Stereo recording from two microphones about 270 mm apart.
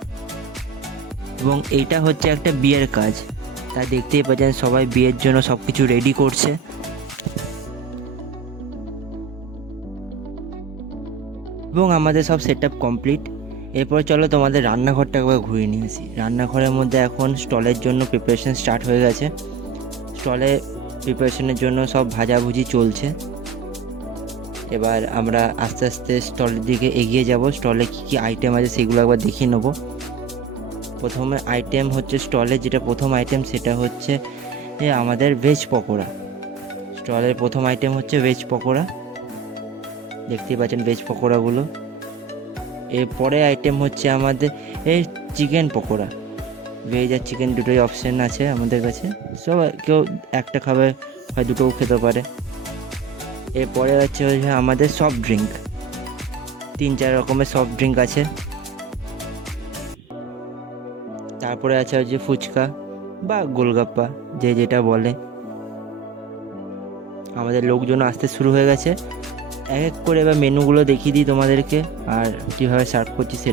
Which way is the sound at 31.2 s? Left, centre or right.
Right.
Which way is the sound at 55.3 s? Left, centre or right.
Right.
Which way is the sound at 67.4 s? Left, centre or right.
Right.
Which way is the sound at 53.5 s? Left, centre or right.
Right.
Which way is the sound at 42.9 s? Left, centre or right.
Right.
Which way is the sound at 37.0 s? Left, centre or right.
Right.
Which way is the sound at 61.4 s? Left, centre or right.
Right.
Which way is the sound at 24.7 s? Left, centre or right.
Right.